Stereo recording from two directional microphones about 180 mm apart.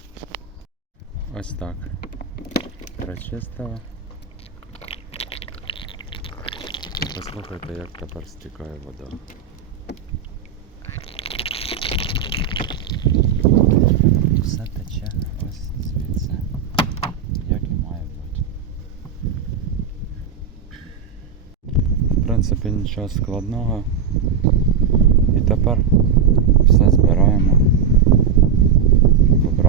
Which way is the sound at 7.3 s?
30° left (ahead or behind).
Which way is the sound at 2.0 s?
60° left (ahead or behind).